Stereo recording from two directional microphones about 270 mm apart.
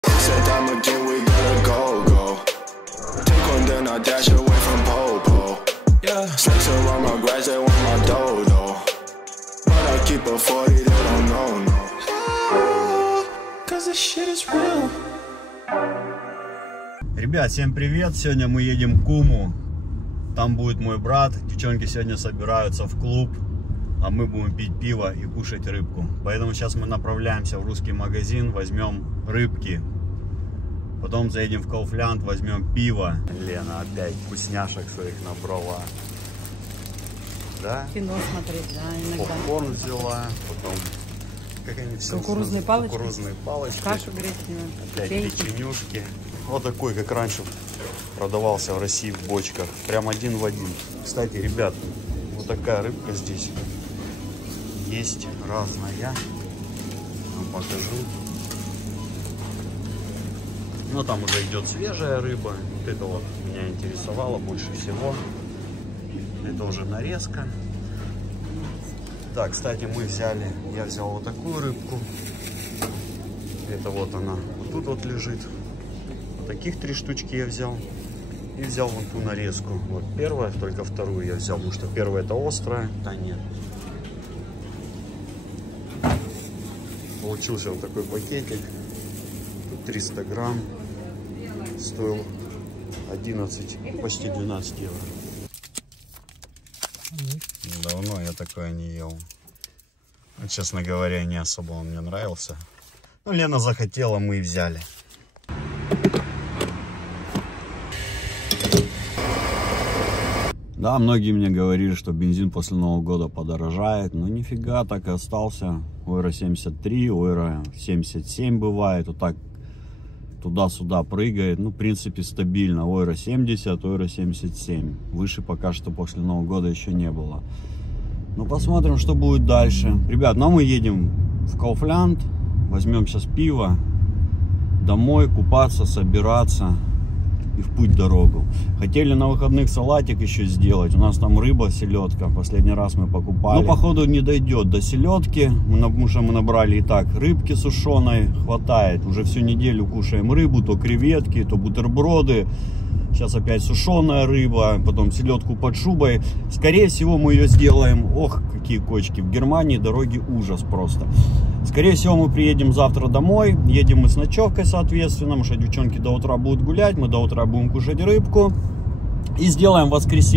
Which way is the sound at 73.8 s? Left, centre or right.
Centre.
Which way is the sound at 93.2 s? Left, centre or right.
Centre.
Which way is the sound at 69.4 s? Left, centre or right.
Centre.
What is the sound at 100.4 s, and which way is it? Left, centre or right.
Speech, centre.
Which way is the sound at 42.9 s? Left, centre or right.
Centre.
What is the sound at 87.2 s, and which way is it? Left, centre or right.
Speech, centre.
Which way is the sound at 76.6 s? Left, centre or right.
Centre.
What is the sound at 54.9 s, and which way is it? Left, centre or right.
Speech, centre.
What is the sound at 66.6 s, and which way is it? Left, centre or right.
Speech, centre.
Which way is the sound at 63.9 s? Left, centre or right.
Centre.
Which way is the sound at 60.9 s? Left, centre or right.
Centre.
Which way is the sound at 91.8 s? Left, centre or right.
Centre.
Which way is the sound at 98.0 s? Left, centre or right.
Centre.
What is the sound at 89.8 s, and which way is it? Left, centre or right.
Speech, centre.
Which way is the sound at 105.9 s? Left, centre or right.
Centre.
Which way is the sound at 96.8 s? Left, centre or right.
Centre.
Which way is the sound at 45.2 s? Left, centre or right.
Centre.